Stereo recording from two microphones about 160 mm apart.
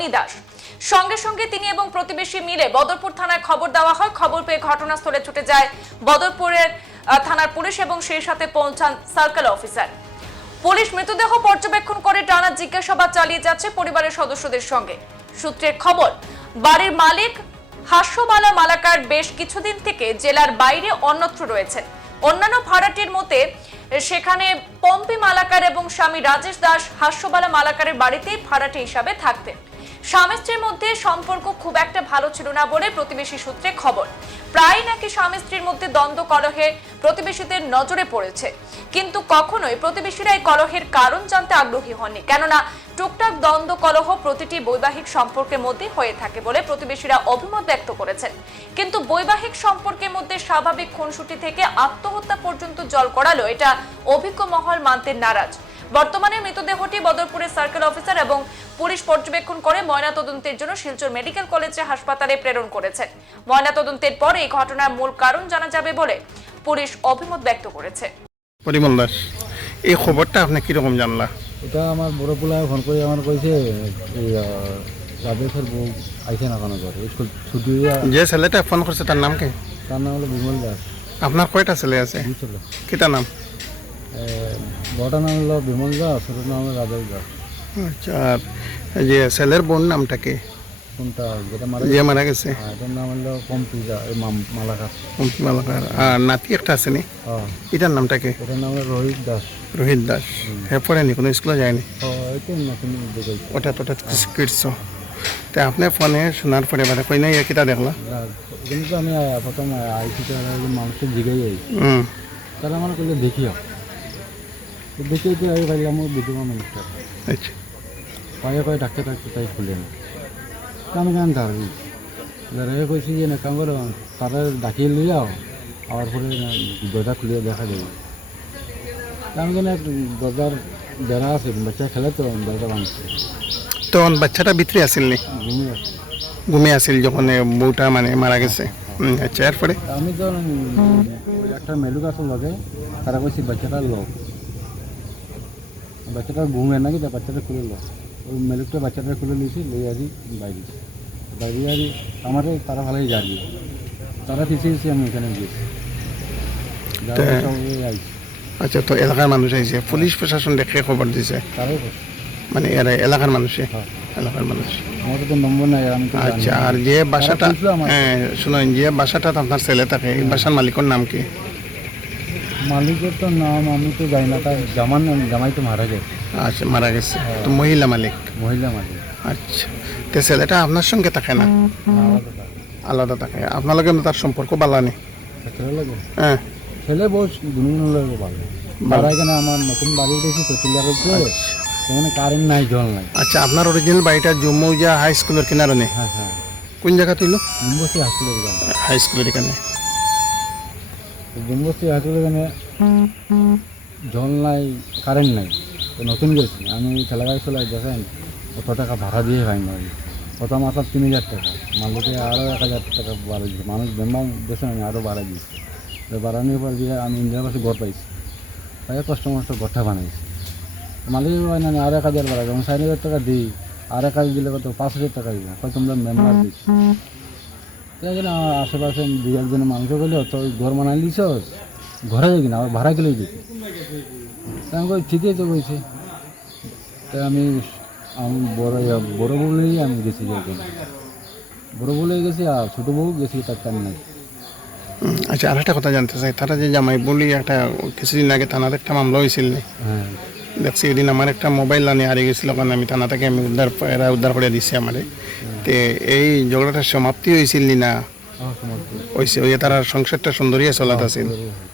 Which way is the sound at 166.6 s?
20° right (ahead or behind).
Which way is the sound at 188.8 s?
20° right (ahead or behind).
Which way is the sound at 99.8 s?
10° right (ahead or behind).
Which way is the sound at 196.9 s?
25° right (ahead or behind).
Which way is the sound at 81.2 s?
10° right (ahead or behind).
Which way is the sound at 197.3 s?
10° right (ahead or behind).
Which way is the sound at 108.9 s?
30° right (ahead or behind).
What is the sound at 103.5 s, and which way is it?
Speech, 20° right (ahead or behind).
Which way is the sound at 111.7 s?
20° right (ahead or behind).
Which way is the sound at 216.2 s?
20° right (ahead or behind).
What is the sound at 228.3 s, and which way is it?
Speech, 15° right (ahead or behind).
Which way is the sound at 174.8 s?
30° right (ahead or behind).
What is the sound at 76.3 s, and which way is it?
Speech, 30° right (ahead or behind).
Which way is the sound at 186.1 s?
25° right (ahead or behind).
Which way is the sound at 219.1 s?
25° right (ahead or behind).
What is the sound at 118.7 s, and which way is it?
Speech, 25° right (ahead or behind).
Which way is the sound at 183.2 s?
20° right (ahead or behind).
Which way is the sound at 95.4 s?
10° right (ahead or behind).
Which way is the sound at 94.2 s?
15° right (ahead or behind).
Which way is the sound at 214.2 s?
30° right (ahead or behind).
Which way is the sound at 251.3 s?
20° right (ahead or behind).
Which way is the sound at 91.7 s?
15° right (ahead or behind).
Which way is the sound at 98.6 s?
25° right (ahead or behind).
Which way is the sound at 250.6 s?
30° right (ahead or behind).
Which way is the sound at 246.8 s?
15° right (ahead or behind).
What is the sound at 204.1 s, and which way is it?
Speech, 40° right (ahead or behind).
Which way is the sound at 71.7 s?
35° right (ahead or behind).